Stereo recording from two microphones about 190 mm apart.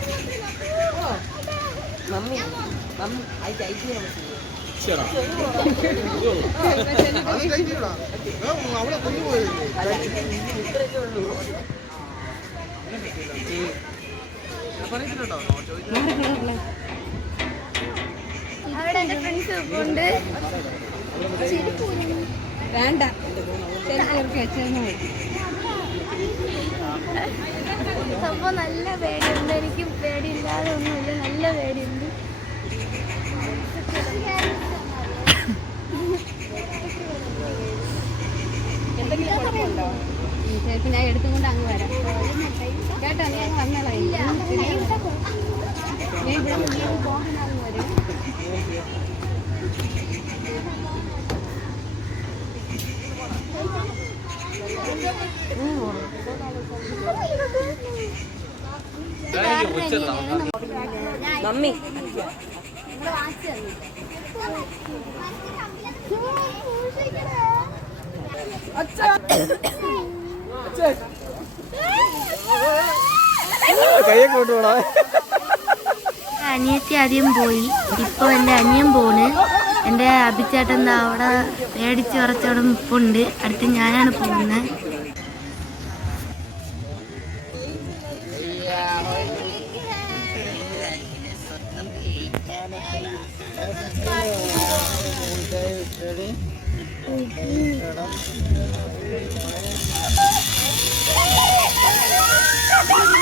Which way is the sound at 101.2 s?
35° right (ahead or behind).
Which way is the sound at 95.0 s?
Centre (ahead or behind).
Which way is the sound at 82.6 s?
Centre (ahead or behind).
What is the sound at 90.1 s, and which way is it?
Music, 15° right (ahead or behind).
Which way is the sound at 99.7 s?
Centre (ahead or behind).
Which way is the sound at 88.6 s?
15° right (ahead or behind).